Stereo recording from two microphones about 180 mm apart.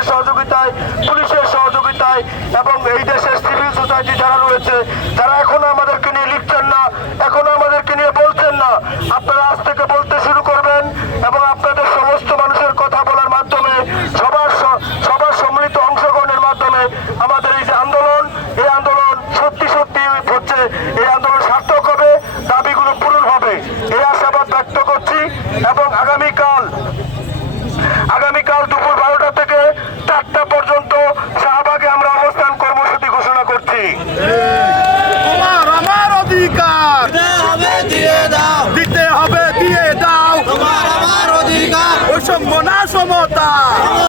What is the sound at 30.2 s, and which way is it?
Music, 25° left (ahead or behind).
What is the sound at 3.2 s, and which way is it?
Vehicle, 25° left (ahead or behind).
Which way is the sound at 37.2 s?
25° right (ahead or behind).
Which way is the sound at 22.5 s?
20° left (ahead or behind).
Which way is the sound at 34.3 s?
10° right (ahead or behind).